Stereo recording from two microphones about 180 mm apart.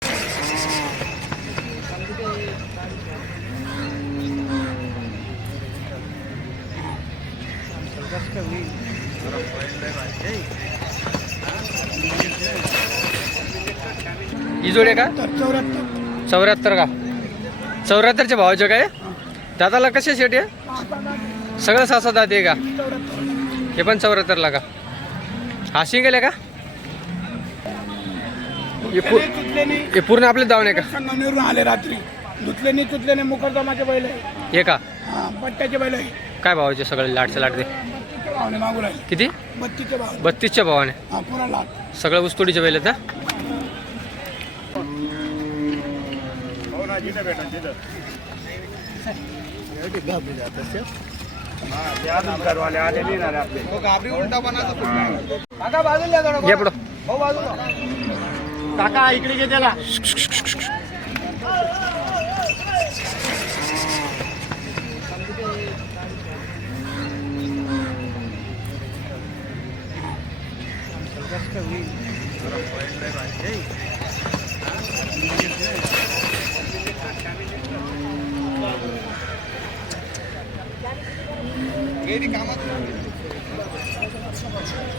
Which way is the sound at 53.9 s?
70° left (ahead or behind).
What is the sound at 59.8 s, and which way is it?
Rub, 5° left (ahead or behind).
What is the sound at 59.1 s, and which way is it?
Speech, 15° right (ahead or behind).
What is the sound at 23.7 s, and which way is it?
Speech, centre (ahead or behind).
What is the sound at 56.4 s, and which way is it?
Speech, 10° left (ahead or behind).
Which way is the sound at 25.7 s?
Centre (ahead or behind).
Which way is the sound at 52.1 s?
10° right (ahead or behind).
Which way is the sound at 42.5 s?
5° right (ahead or behind).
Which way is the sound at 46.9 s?
25° left (ahead or behind).